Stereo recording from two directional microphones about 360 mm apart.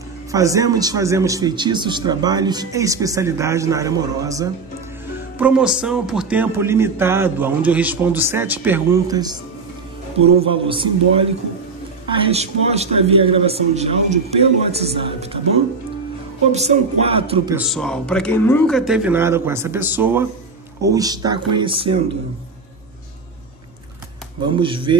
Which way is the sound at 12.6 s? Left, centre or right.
Centre.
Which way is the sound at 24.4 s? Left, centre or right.
Centre.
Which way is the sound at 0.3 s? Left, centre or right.
Centre.